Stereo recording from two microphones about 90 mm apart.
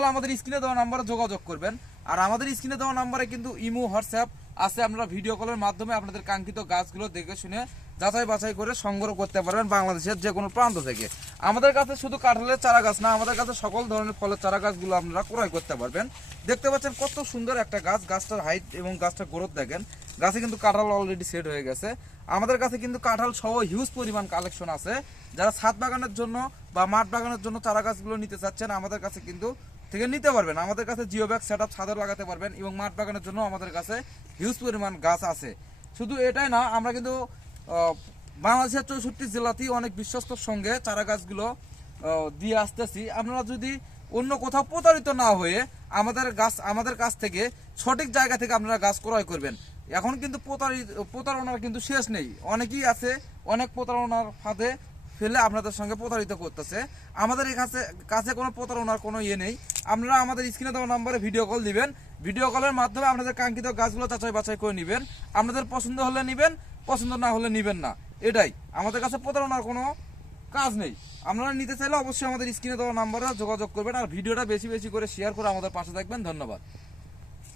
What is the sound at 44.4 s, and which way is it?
A man's voice, centre (ahead or behind).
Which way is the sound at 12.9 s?
50° right (ahead or behind).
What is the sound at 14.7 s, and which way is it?
Speech, centre (ahead or behind).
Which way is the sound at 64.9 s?
30° left (ahead or behind).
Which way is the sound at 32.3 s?
10° left (ahead or behind).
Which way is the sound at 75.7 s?
25° left (ahead or behind).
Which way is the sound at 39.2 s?
5° right (ahead or behind).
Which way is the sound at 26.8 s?
5° left (ahead or behind).